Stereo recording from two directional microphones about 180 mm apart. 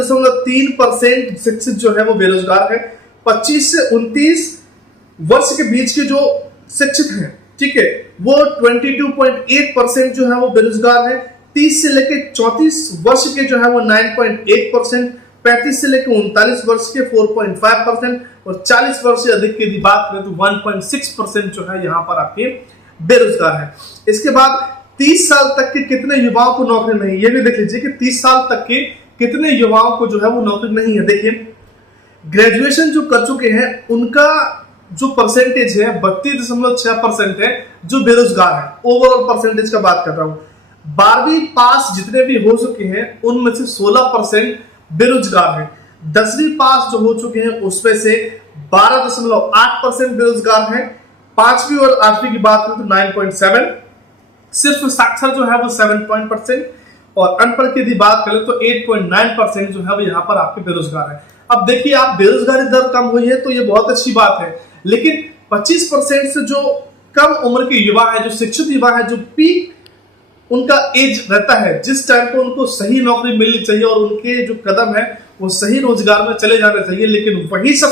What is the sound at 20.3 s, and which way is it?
Speech, 15° left (ahead or behind).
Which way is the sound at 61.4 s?
15° left (ahead or behind).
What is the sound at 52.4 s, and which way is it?
Speech, 15° left (ahead or behind).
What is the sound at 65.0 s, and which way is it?
A man's voice, 15° left (ahead or behind).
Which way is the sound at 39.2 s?
15° left (ahead or behind).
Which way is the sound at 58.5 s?
10° left (ahead or behind).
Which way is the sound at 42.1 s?
15° left (ahead or behind).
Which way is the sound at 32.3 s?
15° left (ahead or behind).